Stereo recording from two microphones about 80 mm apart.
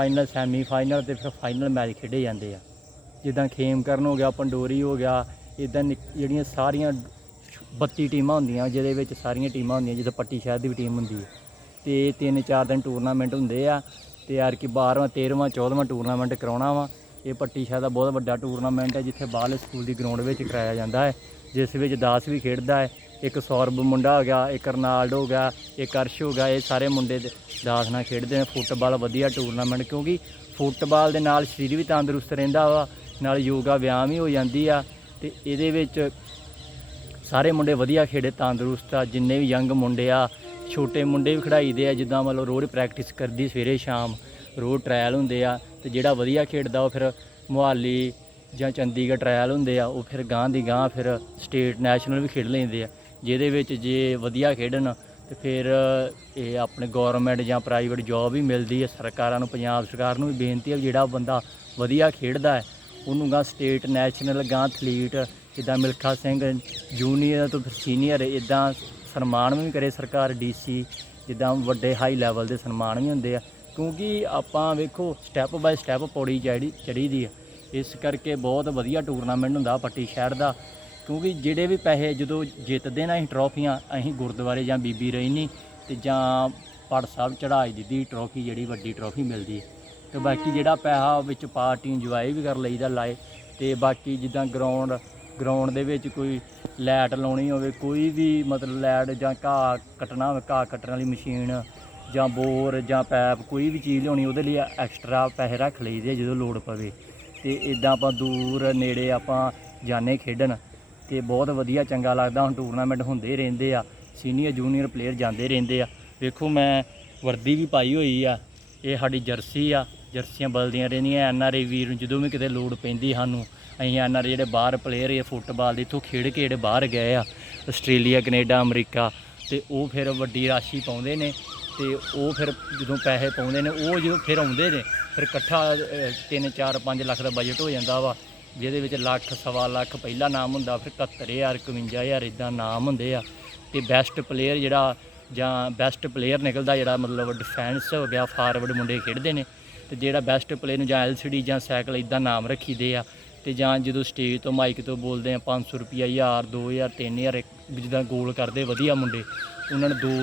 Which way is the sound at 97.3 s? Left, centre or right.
Right.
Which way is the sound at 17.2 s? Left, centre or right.
Right.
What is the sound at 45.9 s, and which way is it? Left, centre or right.
Speech, centre.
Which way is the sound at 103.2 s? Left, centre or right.
Right.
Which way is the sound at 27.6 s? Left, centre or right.
Left.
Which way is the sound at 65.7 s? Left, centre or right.
Centre.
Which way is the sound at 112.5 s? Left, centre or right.
Right.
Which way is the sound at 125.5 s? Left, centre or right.
Right.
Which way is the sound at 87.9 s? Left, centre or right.
Centre.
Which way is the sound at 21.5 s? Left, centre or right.
Right.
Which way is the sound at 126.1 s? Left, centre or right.
Centre.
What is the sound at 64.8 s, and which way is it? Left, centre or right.
Speech, right.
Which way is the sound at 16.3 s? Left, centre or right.
Centre.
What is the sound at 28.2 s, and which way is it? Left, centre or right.
Speech, centre.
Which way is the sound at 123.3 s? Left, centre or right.
Right.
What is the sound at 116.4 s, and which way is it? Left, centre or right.
Speech, centre.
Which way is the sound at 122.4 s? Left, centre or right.
Right.